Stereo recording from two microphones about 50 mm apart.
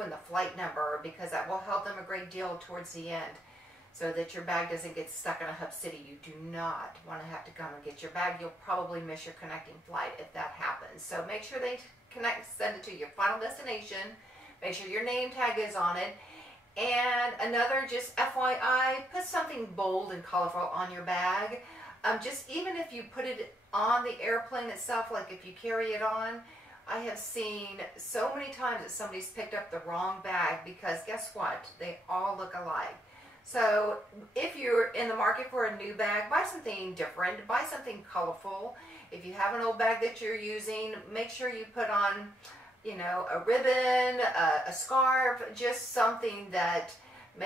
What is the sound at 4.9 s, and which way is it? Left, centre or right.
Speech, centre.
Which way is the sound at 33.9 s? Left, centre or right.
Left.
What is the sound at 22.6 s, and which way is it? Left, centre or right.
A woman's voice, left.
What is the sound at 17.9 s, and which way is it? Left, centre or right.
Speech, centre.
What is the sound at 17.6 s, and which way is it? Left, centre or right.
A woman's voice, centre.